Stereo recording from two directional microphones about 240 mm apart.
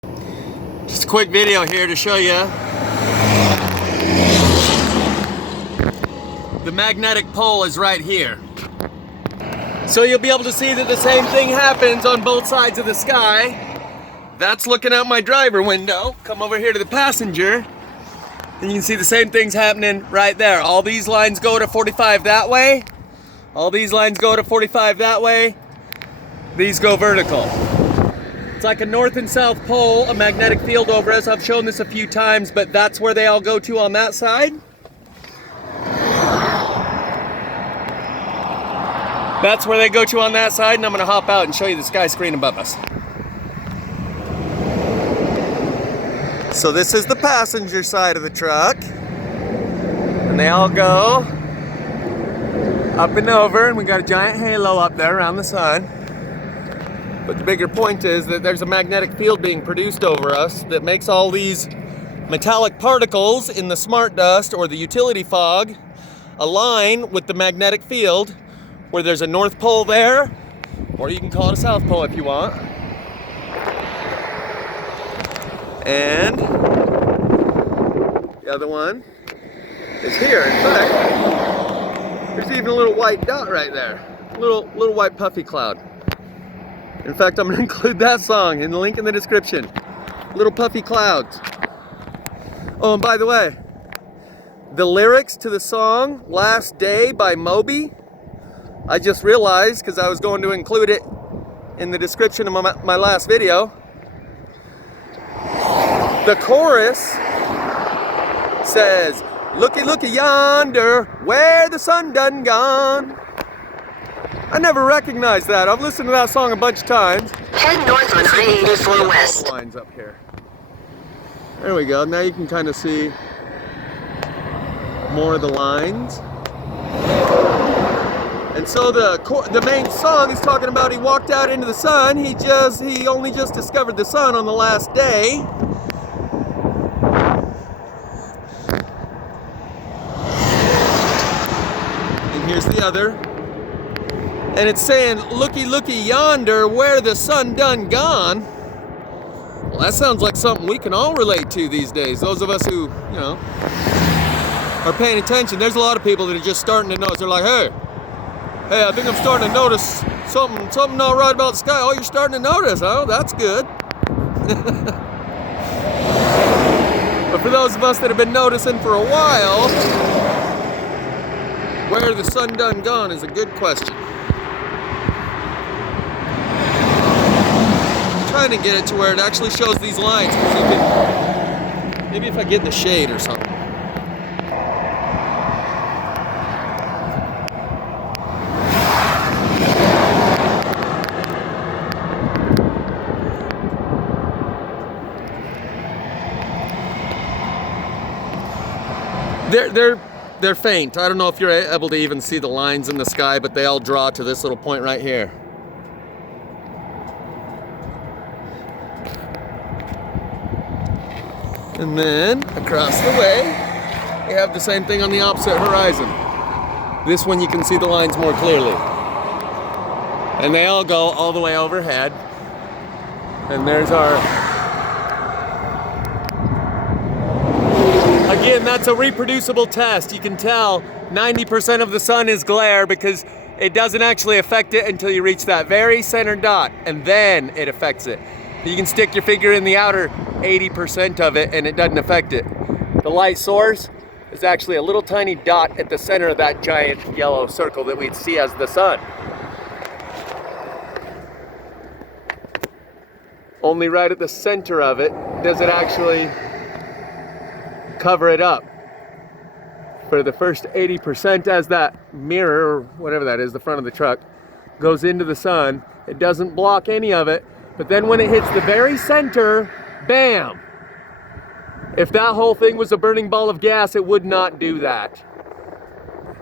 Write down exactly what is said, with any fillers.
Just a quick video here to show you the magnetic pole is right here. So you'll be able to see that the same thing happens on both sides of the sky. That's looking out my driver window. Come over here to the passenger, and you can see the same thing's happening right there. All these lines go to forty-five that way. All these lines go to forty-five that way. These go vertical. It's like a north and south pole, a magnetic field over us. I've shown this a few times, but that's where they all go to on that side. That's where they go to on that side, and I'm going to hop out and show you the sky screen above us. So this is the passenger side of the truck, and they all go up and over, and we got a giant halo up there around the sun. But the bigger point is that there's a magnetic field being produced over us that makes all these metallic particles in the smart dust or the utility fog align with the magnetic field, where there's a north pole there, or you can call it a south pole if you want. And the other one is here. In fact, there's even a little white dot right there. Little, little white puffy cloud. In fact, I'm gonna include that song in the link in the description. Little puffy clouds. Oh, and by the way, the lyrics to the song Last Day by Moby, I just realized, because I was going to include it in the description of my, my last video. The chorus says, "Looky, looky yonder, where the sun done gone." I never recognized that. I've listened to that song a bunch of times. Head north on I eighty-four West. Lines up here. There we go. Now you can kind of see more of the lines. And so the the main song is talking about he walked out into the sun. He just he only just discovered the sun on the last day. And here's the other. And it's saying, "Looky, looky yonder, where the sun done gone." Well, that sounds like something we can all relate to these days. Those of us who, you know, are paying attention. There's a lot of people that are just starting to notice. They're like, hey, hey, I think I'm starting to notice something, something not right about the sky. Oh, you're starting to notice, huh? That's good. But for those of us that have been noticing for a while, where the sun done gone is a good question. I'm trying to get it to where it actually shows these lines. Can, maybe if I get in the shade or something. They're, they're, they're faint. I don't know if you're able to even see the lines in the sky, but they all draw to this little point right here. And then, across the way, we have the same thing on the opposite horizon. This one you can see the lines more clearly. And they all go all the way overhead. And there's our... Again, that's a reproducible test. You can tell ninety percent of the sun is glare because it doesn't actually affect it until you reach that very center dot, and then it affects it. You can stick your finger in the outer eighty percent of it and it doesn't affect it. The light source is actually a little tiny dot at the center of that giant yellow circle that we'd see as the sun. Only right at the center of it does it actually cover it up. For the first eighty percent, as that mirror, or whatever that is, the front of the truck, goes into the sun, it doesn't block any of it. But then when it hits the very center, bam! If that whole thing was a burning ball of gas, it would not do that.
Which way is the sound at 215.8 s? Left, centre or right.
Left.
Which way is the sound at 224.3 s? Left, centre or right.
Left.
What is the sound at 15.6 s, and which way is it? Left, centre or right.
Speech, centre.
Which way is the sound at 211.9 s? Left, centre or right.
Left.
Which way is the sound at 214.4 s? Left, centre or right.
Centre.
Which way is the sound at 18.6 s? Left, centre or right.
Centre.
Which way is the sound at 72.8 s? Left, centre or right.
Left.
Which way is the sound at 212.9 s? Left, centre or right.
Left.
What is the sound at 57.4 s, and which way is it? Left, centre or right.
Speech, centre.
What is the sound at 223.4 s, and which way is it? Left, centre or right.
Speech, centre.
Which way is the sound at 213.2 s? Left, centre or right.
Left.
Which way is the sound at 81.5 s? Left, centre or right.
Right.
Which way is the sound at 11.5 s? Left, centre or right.
Centre.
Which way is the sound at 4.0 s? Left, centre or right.
Left.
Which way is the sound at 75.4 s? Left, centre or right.
Centre.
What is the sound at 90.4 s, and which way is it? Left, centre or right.
Speech, left.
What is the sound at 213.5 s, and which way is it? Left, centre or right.
Vehicle, left.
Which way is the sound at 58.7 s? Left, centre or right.
Left.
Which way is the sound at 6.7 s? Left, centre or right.
Centre.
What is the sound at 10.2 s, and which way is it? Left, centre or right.
Speech, left.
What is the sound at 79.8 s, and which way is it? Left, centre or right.
Speech, left.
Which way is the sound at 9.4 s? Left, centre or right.
Right.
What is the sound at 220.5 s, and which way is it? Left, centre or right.
Speech, left.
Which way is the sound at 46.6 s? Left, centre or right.
Centre.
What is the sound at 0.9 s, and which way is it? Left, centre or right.
Speech, centre.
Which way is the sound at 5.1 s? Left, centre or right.
Centre.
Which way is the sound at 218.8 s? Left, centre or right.
Left.